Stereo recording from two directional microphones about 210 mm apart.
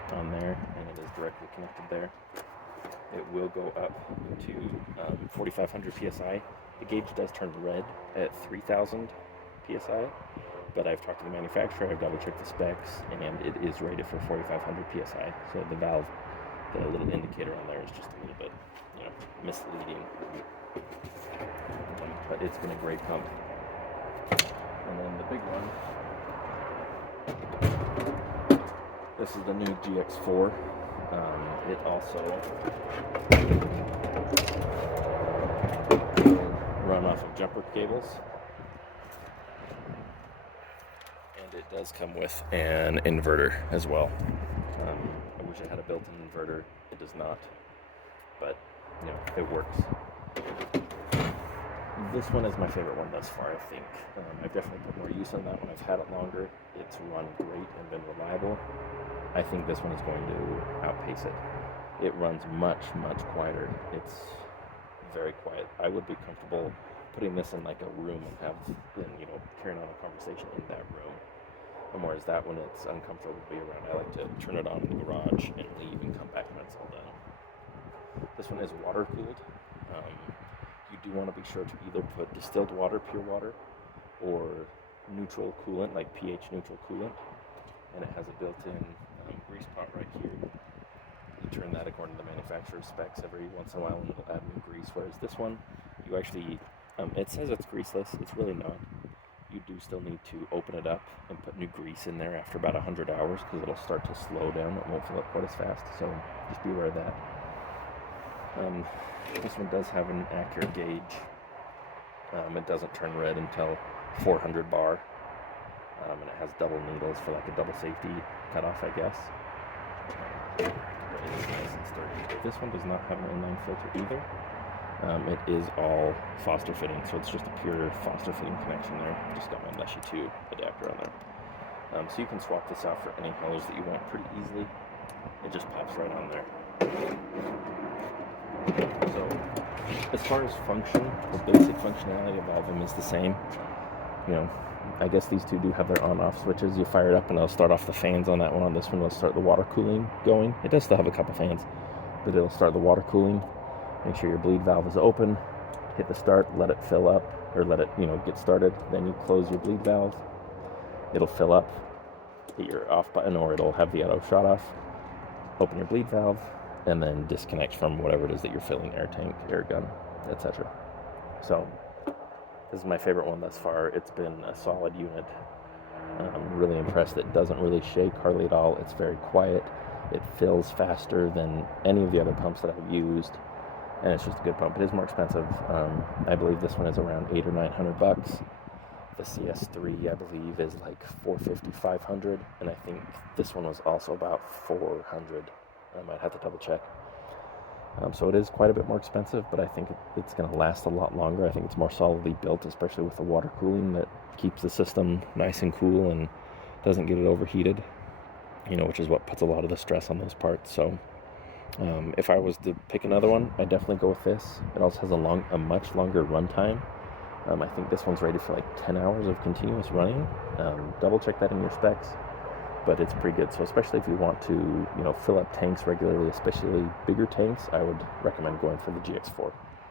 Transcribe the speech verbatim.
on there, and it is directly connected there. It will go up to um, forty-five hundred P S I. The gauge does turn red at three thousand P S I, but I've talked to the manufacturer, I've double checked the specs, and it is rated for forty-five hundred P S I. So the valve, the little indicator on there is just a little bit, you know, misleading. Um, but it's been a great pump. And then the big one, this is the new G X four. Um, it also run off of jumper cables, and it does come with an inverter as well. Um, I wish I had a built-in inverter. It does not, but you know, it works. This one is my favorite one thus far, I think. Um, I've definitely put more use on that one. I've had it longer. It's run great and been reliable. I think this one is going to outpace it. It runs much, much quieter. It's very quiet. I would be comfortable putting this in like a room and have, and, you know, carrying on a conversation in that room. And whereas that one, it's uncomfortable to be around. I like to turn it on in the garage and leave and come back when it's all done. This one is water cooled. Um, you do want to be sure to either put distilled water, pure water, or neutral coolant, like pH neutral coolant. And it has a built-in um, grease pot right here. You turn that according to the manufacturer's specs every once in a while, and it'll add new grease. Whereas this one, you actually, um, it says it's greaseless. It's really not. You do still need to open it up and put new grease in there after about one hundred hours, because it'll start to slow down. It won't fill up quite as fast, so just be aware of that. Um, this one does have an accurate gauge. Um, it doesn't turn red until four hundred bar. Um, and it has double needles for like a double safety cutoff, I guess. Um, this one does not have an inline filter either. Um, it is all Foster fitting, so it's just a pure Foster fitting connection there. Just got my Leshy two adapter on there. Um, so you can swap this out for any hose that you want pretty easily. It just pops right on there. So as far as function, the basic functionality of all of them is the same. You know, I guess these two do have their on-off switches. You fire it up and it'll start off the fans on that one. On this one, it'll start the water cooling going. It does still have a couple fans, but it'll start the water cooling. Make sure your bleed valve is open. Hit the start, let it fill up, or let it, you know, get started. Then you close your bleed valve. It'll fill up. Hit your off button, or it'll have the auto shut off. Open your bleed valve, and then disconnect from whatever it is that you're filling, air tank, air gun, et cetera. So this is my favorite one thus far. It's been a solid unit. I'm really impressed. It doesn't really shake hardly at all. It's very quiet. It fills faster than any of the other pumps that I've used, and it's just a good pump. It is more expensive. Um, I believe this one is around eight or nine hundred bucks. The C S three, I believe, is like four fifty, five hundred, and I think this one was also about four hundred. I might have to double check. Um, so it is quite a bit more expensive, but I think it, it's going to last a lot longer. I think it's more solidly built, especially with the water cooling that keeps the system nice and cool and doesn't get it overheated, you know, which is what puts a lot of the stress on those parts. So um, if I was to pick another one, I'd definitely go with this. It also has a long, a much longer run time. Um, I think this one's rated for like ten hours of continuous running. Um, double check that in your specs. But it's pretty good. So especially if you want to, you know, fill up tanks regularly, especially bigger tanks, I would recommend going for the G X four.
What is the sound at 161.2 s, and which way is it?
Speech, 35° left (ahead or behind).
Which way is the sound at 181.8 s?
15° left (ahead or behind).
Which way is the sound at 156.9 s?
35° left (ahead or behind).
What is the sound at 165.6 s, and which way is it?
Speech, 80° left.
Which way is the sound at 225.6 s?
15° left (ahead or behind).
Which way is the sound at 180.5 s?
45° left (ahead or behind).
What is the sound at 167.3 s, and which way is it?
Speech, 45° left (ahead or behind).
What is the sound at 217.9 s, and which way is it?
Speech, 40° left (ahead or behind).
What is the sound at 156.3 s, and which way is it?
Speech, 25° left (ahead or behind).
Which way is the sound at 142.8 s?
55° left (ahead or behind).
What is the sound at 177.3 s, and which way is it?
Speech, 45° left (ahead or behind).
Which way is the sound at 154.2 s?
30° left (ahead or behind).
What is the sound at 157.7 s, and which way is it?
Speech, 90° left.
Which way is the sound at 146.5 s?
35° left (ahead or behind).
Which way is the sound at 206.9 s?
60° left (ahead or behind).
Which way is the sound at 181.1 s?
25° left (ahead or behind).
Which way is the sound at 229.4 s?
35° left (ahead or behind).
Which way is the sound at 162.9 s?
35° left (ahead or behind).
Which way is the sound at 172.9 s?
30° left (ahead or behind).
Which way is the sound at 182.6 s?
40° left (ahead or behind).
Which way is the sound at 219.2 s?
40° left (ahead or behind).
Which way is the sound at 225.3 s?
35° left (ahead or behind).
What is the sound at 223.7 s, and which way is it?
Speech, 25° left (ahead or behind).